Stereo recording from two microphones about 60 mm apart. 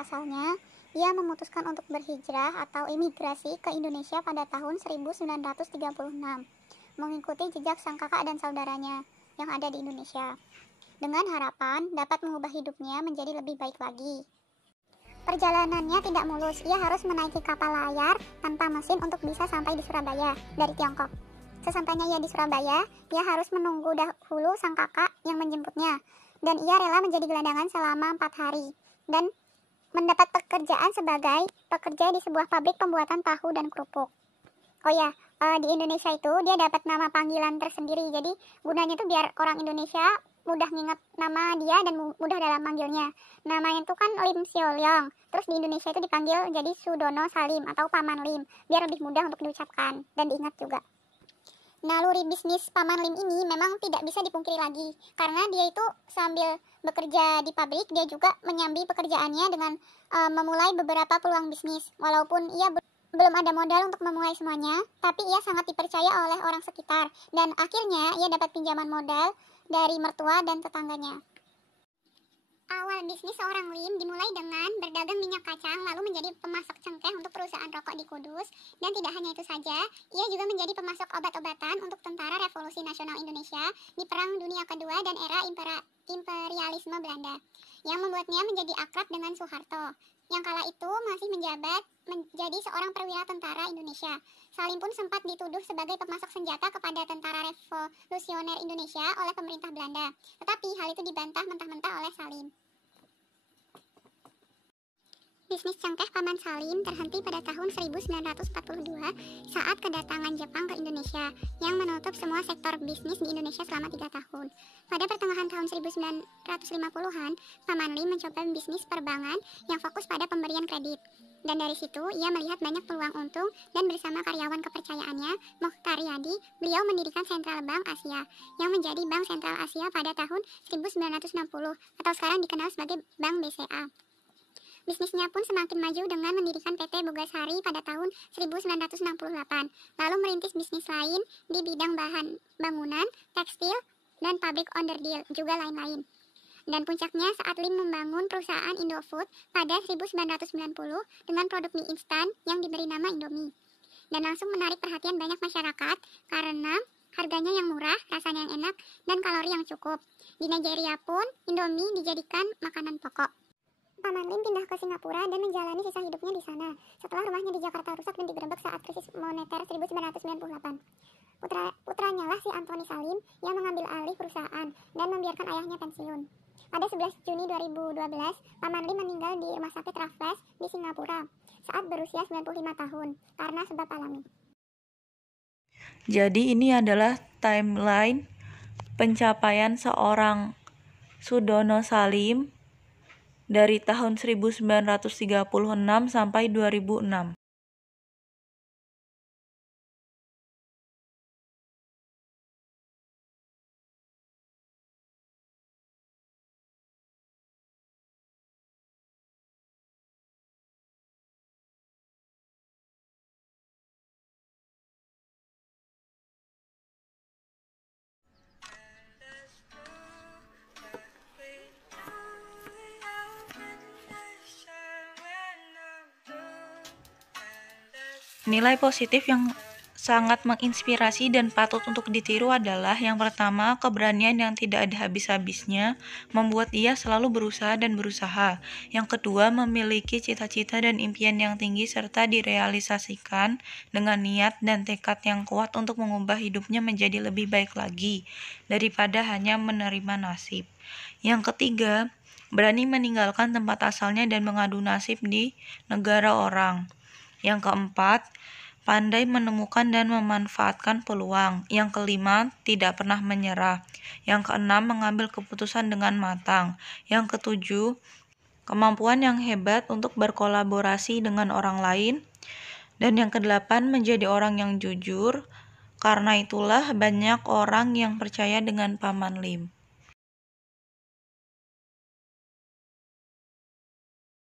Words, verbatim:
asalnya, ia memutuskan untuk berhijrah atau imigrasi ke Indonesia pada tahun seribu sembilan ratus tiga puluh enam, mengikuti jejak sang kakak dan saudaranya yang ada di Indonesia, dengan harapan dapat mengubah hidupnya menjadi lebih baik lagi. Perjalanannya tidak mulus, ia harus menaiki kapal layar tanpa mesin untuk bisa sampai di Surabaya dari Tiongkok. Sesampainya ia di Surabaya, ia harus menunggu dahulu sang kakak yang menjemputnya, dan ia rela menjadi gelandangan selama empat hari, dan mendapat pekerjaan sebagai pekerja di sebuah pabrik pembuatan tahu dan kerupuk. Oh ya, uh, di Indonesia itu dia dapat nama panggilan tersendiri, jadi gunanya itu biar orang Indonesia mudah nginget nama dia dan mudah dalam manggilnya. Namanya itu kan Lim Siolyong, terus di Indonesia itu dipanggil jadi Sudono Salim atau Paman Lim, biar lebih mudah untuk diucapkan dan diingat juga. Naluri bisnis Paman Lim ini memang tidak bisa dipungkiri lagi, karena dia itu sambil bekerja di pabrik, dia juga menyambi pekerjaannya dengan uh, memulai beberapa peluang bisnis. Walaupun ia belum ada modal untuk memulai semuanya, tapi ia sangat dipercaya oleh orang sekitar, dan akhirnya ia dapat pinjaman modal dari mertua dan tetangganya. Awal bisnis seorang Lim dimulai dengan berdagang minyak kacang, lalu menjadi pemasok cengkeh untuk perusahaan rokok di Kudus. Dan tidak hanya itu saja, ia juga menjadi pemasok obat-obatan untuk Tentara Revolusi Nasional Indonesia di Perang Dunia Kedua dan era impera, imperialisme Belanda, yang membuatnya menjadi akrab dengan Soeharto, yang kala itu masih menjabat menjadi seorang perwira tentara Indonesia. Salim pun sempat dituduh sebagai pemasok senjata kepada Tentara Revolusioner Indonesia oleh pemerintah Belanda, tetapi hal itu dibantah mentah-mentah oleh Salim. Bisnis cengkeh Paman Salim terhenti pada tahun seribu sembilan ratus empat puluh dua saat kedatangan Jepang ke Indonesia yang menutup semua sektor bisnis di Indonesia selama tiga tahun. Pada pertengahan tahun seribu sembilan ratus lima puluhan, Paman Lim mencoba bisnis perbankan yang fokus pada pemberian kredit. Dan dari situ ia melihat banyak peluang untung, dan bersama karyawan kepercayaannya, Mokhtar Yadi, beliau mendirikan Sentral Bank Asia yang menjadi Bank Sentral Asia pada tahun seribu sembilan ratus enam puluh atau sekarang dikenal sebagai Bank B C A. Bisnisnya pun semakin maju dengan mendirikan P T Bogasari pada tahun seribu sembilan ratus enam puluh delapan, lalu merintis bisnis lain di bidang bahan bangunan, tekstil, dan pabrik onderdil, juga lain-lain. Dan puncaknya saat Lim membangun perusahaan Indofood pada seribu sembilan ratus sembilan puluh dengan produk mie instan yang diberi nama Indomie. Dan langsung menarik perhatian banyak masyarakat karena harganya yang murah, rasanya yang enak, dan kalori yang cukup. Di Nigeria pun Indomie dijadikan makanan pokok. Paman Lim pindah ke Singapura dan menjalani sisa hidupnya di sana setelah rumahnya di Jakarta rusak dan digerebek saat krisis moneter seribu sembilan ratus sembilan puluh delapan. Putra, putranya lah si Anthony Salim yang mengambil alih perusahaan dan membiarkan ayahnya pensiun. Pada sebelas Juni dua ribu dua belas, Paman Lim meninggal di Rumah Sakit Raffles di Singapura saat berusia sembilan puluh lima tahun karena sebab alami. Jadi ini adalah timeline pencapaian seorang Sudono Salim dari tahun seribu sembilan ratus tiga puluh enam sampai dua ribu enam. Nilai positif yang sangat menginspirasi dan patut untuk ditiru adalah yang pertama, keberanian yang tidak ada habis-habisnya membuat ia selalu berusaha dan berusaha. Yang kedua, memiliki cita-cita dan impian yang tinggi serta direalisasikan dengan niat dan tekad yang kuat untuk mengubah hidupnya menjadi lebih baik lagi daripada hanya menerima nasib. Yang ketiga, berani meninggalkan tempat asalnya dan mengadu nasib di negara orang. Yang keempat, pandai menemukan dan memanfaatkan peluang. Yang kelima, tidak pernah menyerah. Yang keenam, mengambil keputusan dengan matang. Yang ketujuh, kemampuan yang hebat untuk berkolaborasi dengan orang lain. Dan yang kedelapan, menjadi orang yang jujur. Karena itulah banyak orang yang percaya dengan Paman Lim.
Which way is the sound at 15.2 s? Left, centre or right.
Left.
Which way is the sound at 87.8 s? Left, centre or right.
Right.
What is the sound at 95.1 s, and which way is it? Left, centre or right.
Speech, right.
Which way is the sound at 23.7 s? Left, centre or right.
Left.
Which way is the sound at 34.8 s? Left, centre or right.
Left.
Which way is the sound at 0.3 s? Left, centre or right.
Left.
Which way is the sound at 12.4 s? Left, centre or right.
Left.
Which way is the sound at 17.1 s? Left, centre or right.
Left.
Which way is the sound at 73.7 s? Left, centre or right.
Right.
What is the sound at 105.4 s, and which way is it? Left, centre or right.
Speech, centre.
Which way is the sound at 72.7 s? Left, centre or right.
Right.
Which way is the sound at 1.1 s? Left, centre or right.
Left.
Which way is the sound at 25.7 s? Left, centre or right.
Left.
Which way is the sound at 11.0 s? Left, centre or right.
Left.